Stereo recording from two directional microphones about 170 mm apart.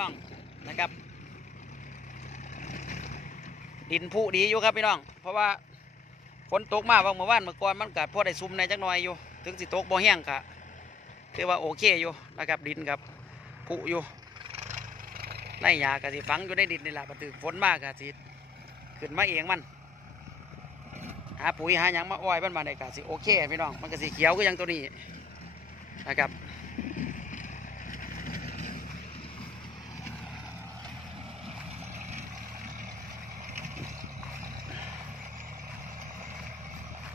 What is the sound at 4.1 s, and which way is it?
Speech, centre (ahead or behind).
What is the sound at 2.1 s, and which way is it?
Vehicle, 45° left (ahead or behind).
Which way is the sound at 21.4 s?
10° right (ahead or behind).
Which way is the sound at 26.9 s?
50° left (ahead or behind).